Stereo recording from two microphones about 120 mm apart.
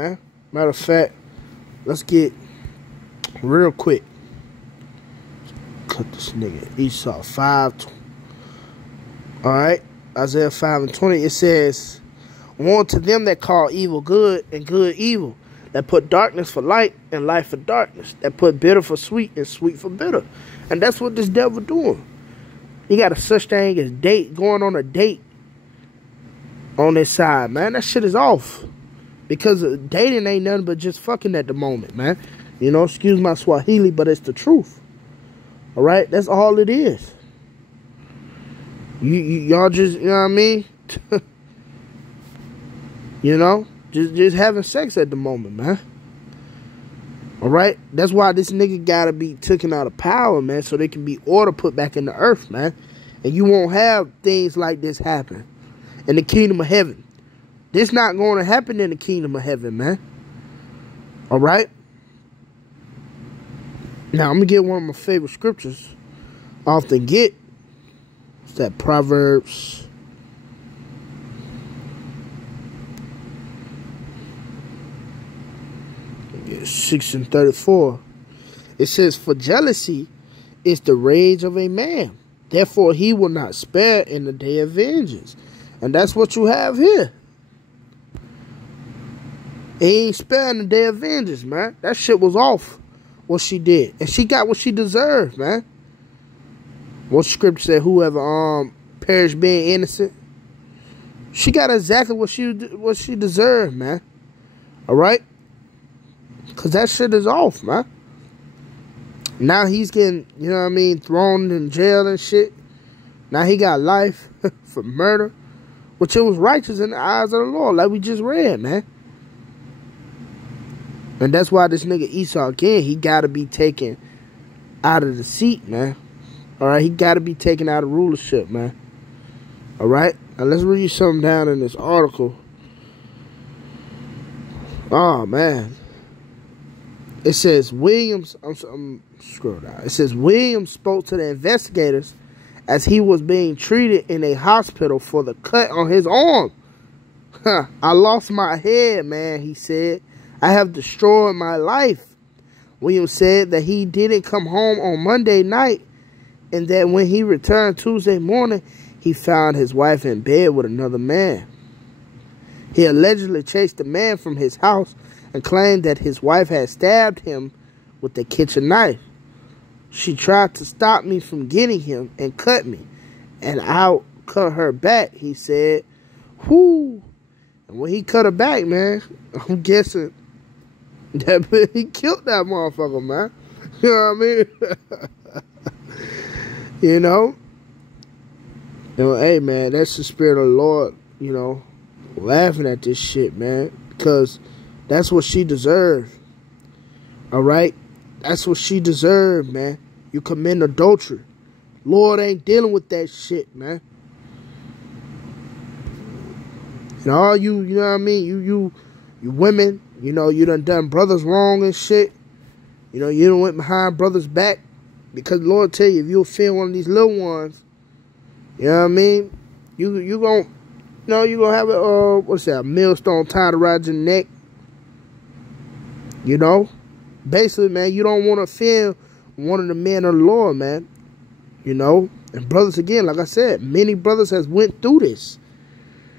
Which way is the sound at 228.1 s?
10° left (ahead or behind).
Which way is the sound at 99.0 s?
25° left (ahead or behind).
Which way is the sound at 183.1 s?
45° left (ahead or behind).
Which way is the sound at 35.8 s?
25° left (ahead or behind).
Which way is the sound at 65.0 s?
25° left (ahead or behind).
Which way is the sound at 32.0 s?
15° left (ahead or behind).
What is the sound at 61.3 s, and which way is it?
Speech, 30° left (ahead or behind).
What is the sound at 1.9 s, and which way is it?
Speech, 25° left (ahead or behind).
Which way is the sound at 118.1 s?
15° left (ahead or behind).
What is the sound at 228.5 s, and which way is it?
Speech, 25° left (ahead or behind).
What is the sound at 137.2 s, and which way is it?
Speech, 35° left (ahead or behind).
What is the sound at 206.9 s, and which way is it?
Speech, 30° left (ahead or behind).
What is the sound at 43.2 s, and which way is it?
Speech, 15° left (ahead or behind).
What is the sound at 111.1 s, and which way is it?
Speech, 15° left (ahead or behind).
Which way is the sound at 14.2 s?
10° left (ahead or behind).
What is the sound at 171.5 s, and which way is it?
Speech, 20° left (ahead or behind).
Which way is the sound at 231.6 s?
25° left (ahead or behind).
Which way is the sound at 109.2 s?
30° left (ahead or behind).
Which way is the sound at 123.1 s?
15° left (ahead or behind).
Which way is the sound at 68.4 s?
25° left (ahead or behind).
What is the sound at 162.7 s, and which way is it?
Speech, 25° left (ahead or behind).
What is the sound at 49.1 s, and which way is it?
Speech, 20° left (ahead or behind).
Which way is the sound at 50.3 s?
15° left (ahead or behind).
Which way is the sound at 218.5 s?
25° left (ahead or behind).